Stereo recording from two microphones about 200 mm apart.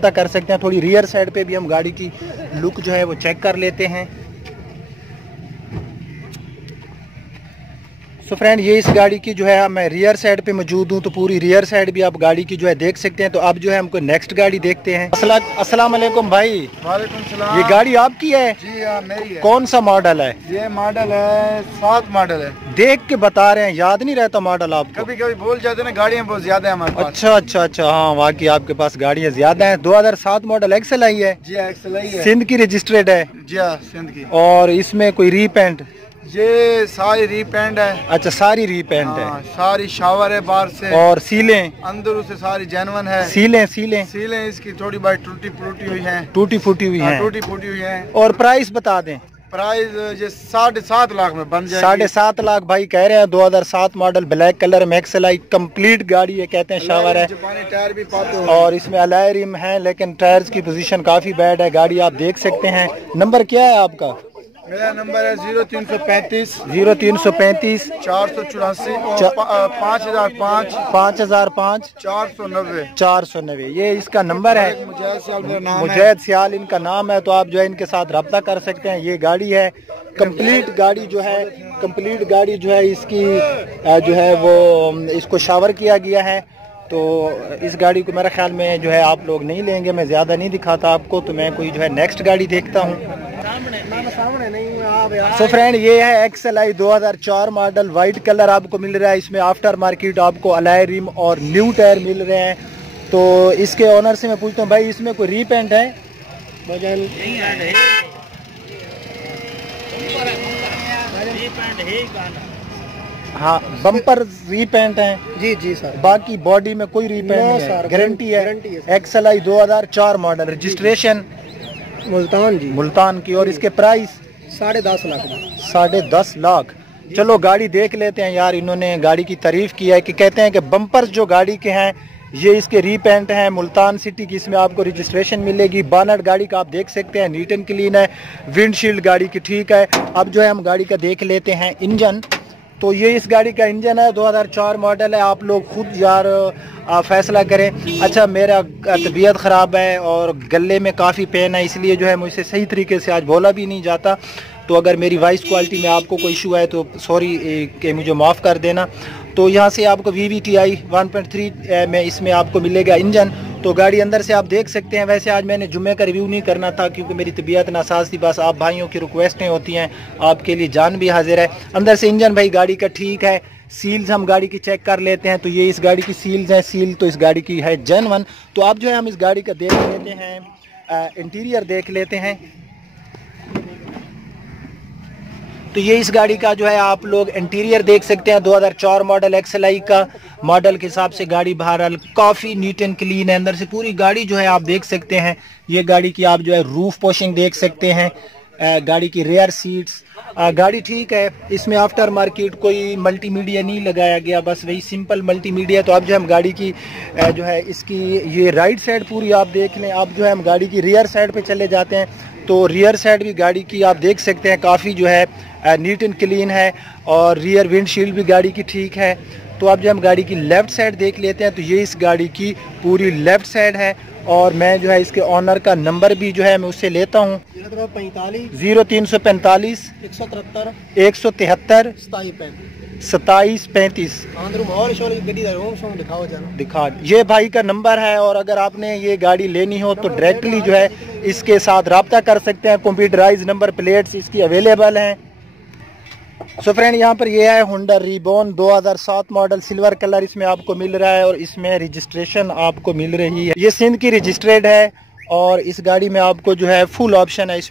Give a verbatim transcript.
कर सकते हैं। थोड़ी रियर साइड पे भी हम गाड़ी की लुक जो है वो चेक कर लेते हैं। तो फ्रेंड ये इस गाड़ी की जो है मैं रियर साइड पे मौजूद हूँ, तो पूरी रियर साइड भी आप गाड़ी की जो है देख सकते हैं। तो अब जो है हमको नेक्स्ट गाड़ी देखते हैं। अस्सलाम वालेकुम भाई। वालेकुम सलाम। ये गाड़ी आपकी है? जी हाँ मेरी है। कौन सा मॉडल है? ये मॉडल है सात मॉडल है। देख के बता रहे हैं, याद नहीं रहता मॉडल आपको? कभी कभी भूल जाते ना, गाड़ियाँ बहुत ज्यादा है हमारे पास। अच्छा अच्छा अच्छा, हाँ वाकई आपके पास गाड़ियाँ ज्यादा है। दो हजार सात मॉडल एक्सेल आई है? जी एक्सेल आई है। सिंध की रजिस्टर्ड है? जी हाँ सिंध की। और इसमें कोई रीपेंट? ये सारी रीपेंट है। अच्छा सारी रीपेंट है। सारी शावर है बाहर से, और सीलें अंदर से सारी जेन्युइन है। सीलें सीलें सीलें इसकी थोड़ी बहुत टूटी फूटी हुई है। टूटी फूटी हुई है। टूटी फूटी हुई है। और प्राइस बता दें? प्राइस ये साढ़े सात लाख में बन जाएगी। साढ़े सात लाख भाई कह रहे हैं। दो हजार सात मॉडल ब्लैक कलर में एक्सेल आई कंप्लीट गाड़ी है, कहते हैं शावर है। टायर भी और इसमें अलॉय रिम है, लेकिन टायर्स की पोजीशन काफी बैड है। गाड़ी आप देख सकते हैं। नंबर क्या है आपका? मेरा नंबर है जीरो तीन सौ पैंतीस जीरो तीन सौ पैंतीस चार सौ चौरासी पाँच हजार पाँच पाँच हजार पाँच चार सौ नब्बे चार सौ नब्बे ये इसका नंबर है। मुजैद सियाल इनका नाम है। तो आप जो है इनके साथ रब्ता कर सकते हैं। ये गाड़ी है कंप्लीट गाड़ी जो है कंप्लीट गाड़ी जो है इसकी जो है वो इसको शावर किया गया है। तो इस गाड़ी को मेरे ख्याल में जो है आप लोग नहीं लेंगे, मैं ज़्यादा नहीं दिखाता आपको। तो मैं कोई जो है नेक्स्ट गाड़ी देखता हूँ। सो फ्रेंड ये है एक्सेल आई दो हजार चार मॉडल, वाइट कलर आपको मिल रहा है। इसमें आफ्टर मार्केट आपको अलॉय रिम और न्यू टायर मिल रहे हैं। तो इसके ओनर से मैं पूछता हूँ भाई इसमें कोई रीपेंट है? बजल हाँ बम्पर रीपेंट है? जी जी सर। बाकी बॉडी में कोई रीपेंट नहीं है? गारंटी है। एक्सेल आई दो हजार चार मॉडल, रजिस्ट्रेशन मुल्तान जी मुल्तान की। और इसके प्राइस साढ़े दस लाख साढ़े दस लाख। चलो गाड़ी देख लेते हैं यार। इन्होंने गाड़ी की तारीफ की है कि कहते हैं कि बम्पर्स जो गाड़ी के हैं ये इसके रीपेंट हैं। मुल्तान सिटी की इसमें आपको रजिस्ट्रेशन मिलेगी। बानट गाड़ी का आप देख सकते हैं नीट एंड क्लीन है। विंडशील्ड गाड़ी की ठीक है। अब जो है हम गाड़ी का देख लेते हैं इंजन। तो ये इस गाड़ी का इंजन है, दो हजार चार मॉडल है। आप लोग खुद यार आ, फैसला करें। अच्छा मेरा तबीयत ख़राब है और गले में काफ़ी पेन है, इसलिए जो है मुझसे सही तरीके से आज बोला भी नहीं जाता। तो अगर मेरी वॉइस क्वालिटी में आपको कोई इशू है तो सॉरी कि मुझे माफ़ कर देना। तो यहाँ से आपको we we T I one point three में इसमें आपको मिलेगा इंजन। तो गाड़ी अंदर से आप देख सकते हैं। वैसे आज मैंने जुम्मे का रिव्यू नहीं करना था क्योंकि मेरी तबीयत नासाज थी, बस आप भाइयों की रिक्वेस्टें होती हैं, आपके लिए जान भी हाजिर है। अंदर से इंजन भाई गाड़ी का ठीक है। सील्स हम गाड़ी की चेक कर लेते हैं। तो ये इस गाड़ी की सील्स हैं। सील तो इस गाड़ी की है जेन्युइन। तो अब जो है हम इस गाड़ी का देख लेते हैं, इंटीरियर देख लेते हैं। तो ये इस गाड़ी का जो है आप लोग इंटीरियर देख सकते हैं। दो हजार चार मॉडल एक्सेल आई का मॉडल के हिसाब से गाड़ी बहरहाल काफ़ी नीट एंड क्लीन है। अंदर से पूरी गाड़ी जो है आप देख सकते हैं। ये गाड़ी की आप जो है रूफ पोशिंग देख सकते हैं। गाड़ी की रेयर सीट्स, गाड़ी ठीक है। इसमें आफ्टर मार्केट कोई मल्टीमीडिया नहीं लगाया गया, बस वही सिंपल मल्टीमीडिया। तो अब जो हम गाड़ी की जो है इसकी ये राइट साइड पूरी आप देख लें। अब जो है हम गाड़ी की रियर साइड पे चले जाते हैं। तो रियर साइड भी गाड़ी की आप देख सकते हैं काफ़ी जो है नीट एंड क्लीन है। और रियर विंडशील्ड भी गाड़ी की ठीक है। तो अब जो हम गाड़ी की लेफ़्ट साइड देख लेते हैं। तो ये इस गाड़ी की पूरी लेफ़्ट साइड है। और मैं जो है इसके ऑनर का नंबर भी जो है मैं उससे लेता हूँ। जीरो तीन सौ पैंतालीस एक सौ तिहत्तर एक सौ तिहत्तर सताईस पैंतीस दिखा। ये भाई का नंबर है। और अगर आपने ये गाड़ी लेनी हो तो डायरेक्टली जो है इसके साथ रब्ता कर सकते हैं। कंप्यूटराइज नंबर प्लेट्स इसकी अवेलेबल हैं। सो फ्रेंड यहाँ पर ये है होंडा रिबॉर्न दो हजार सात मॉडल, सिल्वर कलर इसमें आपको मिल रहा है। और इसमें रजिस्ट्रेशन आपको मिल रही है। ये सिंध की रजिस्टर्ड है। और इस गाड़ी में आपको जो है फुल ऑप्शन है।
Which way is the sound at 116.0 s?
20° right (ahead or behind).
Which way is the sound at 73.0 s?
25° right (ahead or behind).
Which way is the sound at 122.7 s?
10° right (ahead or behind).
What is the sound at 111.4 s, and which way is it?
Speech, 45° right (ahead or behind).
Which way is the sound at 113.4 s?
15° right (ahead or behind).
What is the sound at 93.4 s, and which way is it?
Vehicle, 45° right (ahead or behind).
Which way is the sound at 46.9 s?
Centre (ahead or behind).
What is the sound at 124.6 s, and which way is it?
Speech, 45° right (ahead or behind).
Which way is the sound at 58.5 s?
10° right (ahead or behind).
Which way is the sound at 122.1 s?
55° right (ahead or behind).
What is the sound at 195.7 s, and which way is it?
Speech, 15° right (ahead or behind).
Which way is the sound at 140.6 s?
20° right (ahead or behind).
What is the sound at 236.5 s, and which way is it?
Speech, centre (ahead or behind).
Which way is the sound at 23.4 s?
Centre (ahead or behind).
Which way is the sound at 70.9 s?
15° right (ahead or behind).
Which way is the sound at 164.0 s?
Centre (ahead or behind).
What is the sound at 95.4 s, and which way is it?
Speech, 10° right (ahead or behind).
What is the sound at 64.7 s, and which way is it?
Speech, 55° right (ahead or behind).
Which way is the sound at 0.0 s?
5° right (ahead or behind).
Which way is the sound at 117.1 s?
25° right (ahead or behind).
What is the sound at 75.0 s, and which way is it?
A man's voice, 30° right (ahead or behind).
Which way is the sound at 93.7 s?
50° right (ahead or behind).